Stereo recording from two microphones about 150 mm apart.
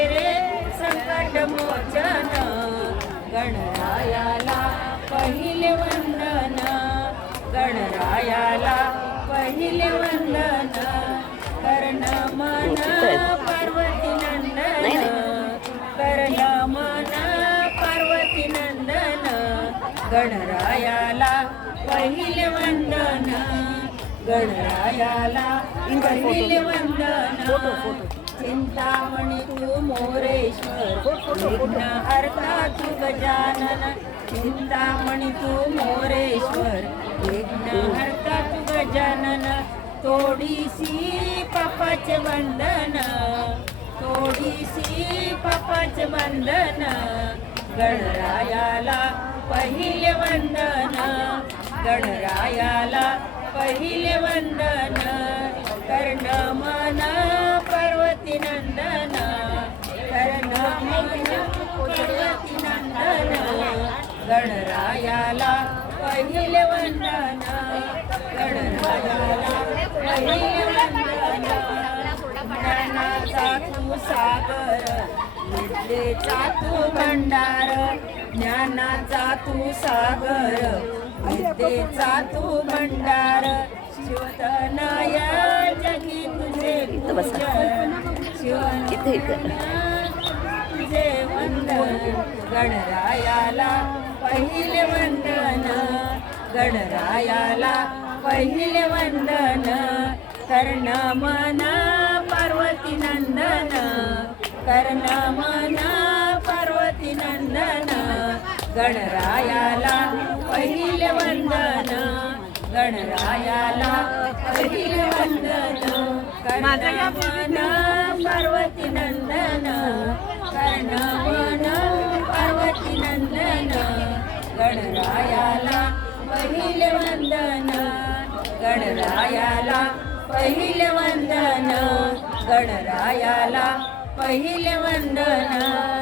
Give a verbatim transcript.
संकट मोचन गणरायाला पहिले वंदन, गणरायाला पहिले वंदन, कर्ण मन पार्वती नंदन, कर्ण मन पार्वती नंदन, गणरायाला पहिले वंदन, गणरायाला पहिले वंदन, चिंतामणी तू मोरेश्वर विघ्न हरता तू गजानन, चिंतामणी तू मोरेश्वर विघ्न हरता तू गजानन, तोडीसी पापाचे बंधन, तोडीसी पापाचे बंधन, गणरायाला पहिले वंदन, गणरायाला पहिले वंदन, कर्ण मन पार्वती नंदन, कर्ण मन पार्वती नंदन, गणरायाला पहिले वंदन, गणरायाला पहिले वंदन, ज्ञानाचा तू सागर विद्येचा तू भंडार, ज्ञानाचा तू सागर विद्येचा तू भंडार, शिवतनय जगी तुझे पूजन, तुझे वंदन, गणरायाला पहिले वंदन, गणरायाला पहिले वंदन, कर्ण मन पार्वती नंदन, कर्ण मन पार्वती नंदन, गणरायाला पहिले वंदन, गणरायाला पहिले वंदन, कर्ण मन पार्वती नंदन, कर्ण मन पार्वती नंदन, गणरायाला पहिले वंदन, गणरायाला पहिले वंदन, गणरायाला पहिले वंदन.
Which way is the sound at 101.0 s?
5° left (ahead or behind).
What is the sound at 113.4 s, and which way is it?
Music, 10° right (ahead or behind).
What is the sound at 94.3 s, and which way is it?
Speech, 20° left (ahead or behind).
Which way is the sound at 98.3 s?
15° left (ahead or behind).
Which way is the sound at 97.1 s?
20° left (ahead or behind).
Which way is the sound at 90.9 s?
25° left (ahead or behind).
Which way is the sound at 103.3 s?
15° left (ahead or behind).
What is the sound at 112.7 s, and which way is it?
Speech, 10° right (ahead or behind).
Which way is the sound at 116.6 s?
Centre (ahead or behind).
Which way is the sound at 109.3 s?
10° left (ahead or behind).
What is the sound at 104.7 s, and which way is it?
Speech, 20° left (ahead or behind).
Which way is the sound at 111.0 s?
Centre (ahead or behind).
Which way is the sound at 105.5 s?
30° left (ahead or behind).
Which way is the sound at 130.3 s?
15° left (ahead or behind).